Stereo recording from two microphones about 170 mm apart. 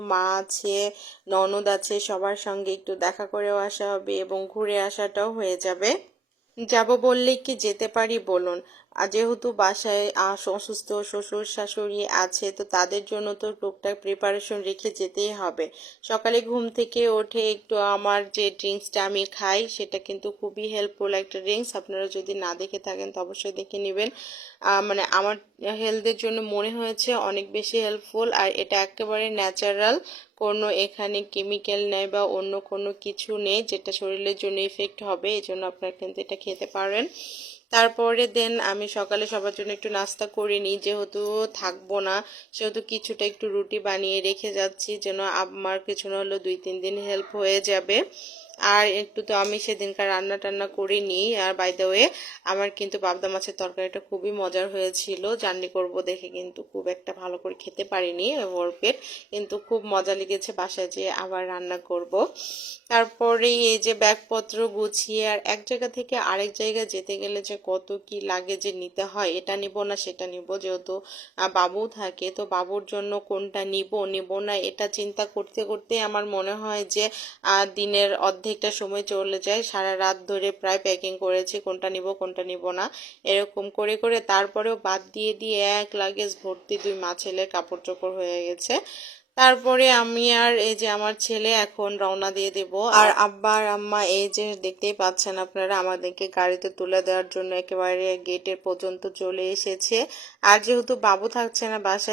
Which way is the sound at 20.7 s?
15° left (ahead or behind).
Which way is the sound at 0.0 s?
15° left (ahead or behind).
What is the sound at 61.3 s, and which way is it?
Speech, 15° left (ahead or behind).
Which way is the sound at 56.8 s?
Centre (ahead or behind).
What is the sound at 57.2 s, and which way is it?
A woman's voice, 15° left (ahead or behind).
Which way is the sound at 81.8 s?
15° left (ahead or behind).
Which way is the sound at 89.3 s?
10° left (ahead or behind).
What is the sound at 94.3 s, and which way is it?
Speech, 40° left (ahead or behind).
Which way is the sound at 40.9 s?
15° left (ahead or behind).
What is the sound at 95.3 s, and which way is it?
Speech, 15° left (ahead or behind).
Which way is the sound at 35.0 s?
20° left (ahead or behind).